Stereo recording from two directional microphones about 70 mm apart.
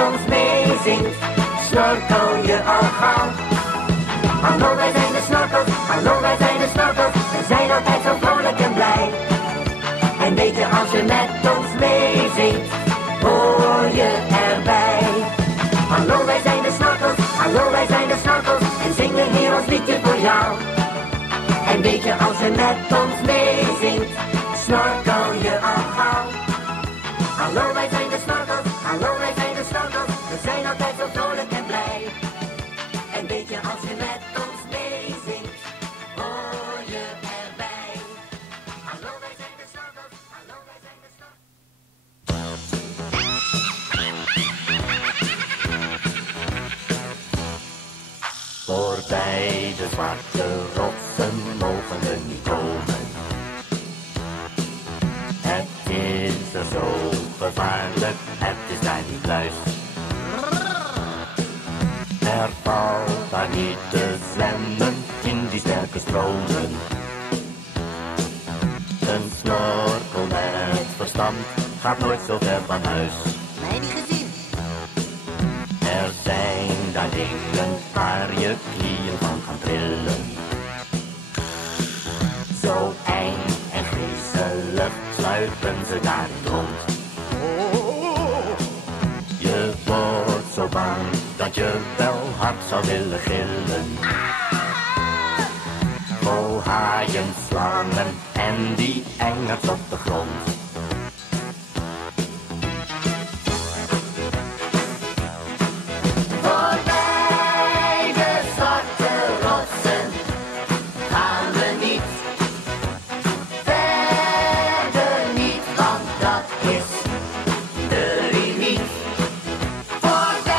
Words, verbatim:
ons meezingt, snorkel je al gauw. Hallo, wij zijn de snorkels, hallo, wij zijn de snorkels, we zijn altijd zo vrolijk en blij. En weet je, als je met ons meezingt, hoor je erbij. Hallo, wij zijn de snorkels, hallo, wij zijn de snorkels, en zingen hier ons liedje voor jou. En weet je, als je met ons meezingt, snorkel je al gauw. Hallo, wij zijn de snorkels, hallo, wij zijn de snorkels, we zijn altijd zo vrolijk en blij. En weet je, als je met ons meezingt, hoor je erbij. Hallo, wij zijn de snorkels, hallo, wij zijn de snorkels. Voorbij de zwarte rotsen mogen we niet komen. Het is er zo gevaarlijk, het is daar niet luis. Er valt daar niet te zwemmen in die sterke stromen. Een snorkel met verstand gaat nooit zo ver van huis. Nee, niet gezien. Er zijn daar dingen waar je knieën van gaan trillen. Zo eng en griezelig sluipen ze daarin rond. Je wordt zo bang dat je wel hard zou willen gillen. Vol haaien, slangen en die engels op de grond. Voorbij de zwarte rotsen gaan we niet. Verder niet, want dat is de limiet. Voorbij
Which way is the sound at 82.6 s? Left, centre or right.
Left.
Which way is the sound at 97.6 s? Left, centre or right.
Left.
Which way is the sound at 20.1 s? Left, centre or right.
Left.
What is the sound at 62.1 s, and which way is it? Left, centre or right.
Music, left.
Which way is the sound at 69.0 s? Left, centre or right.
Left.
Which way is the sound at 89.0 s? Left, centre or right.
Left.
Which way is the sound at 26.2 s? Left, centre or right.
Centre.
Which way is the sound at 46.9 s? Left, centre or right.
Centre.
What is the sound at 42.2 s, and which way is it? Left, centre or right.
Music, left.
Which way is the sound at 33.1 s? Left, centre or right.
Left.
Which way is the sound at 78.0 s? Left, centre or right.
Left.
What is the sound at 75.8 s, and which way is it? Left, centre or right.
Music, left.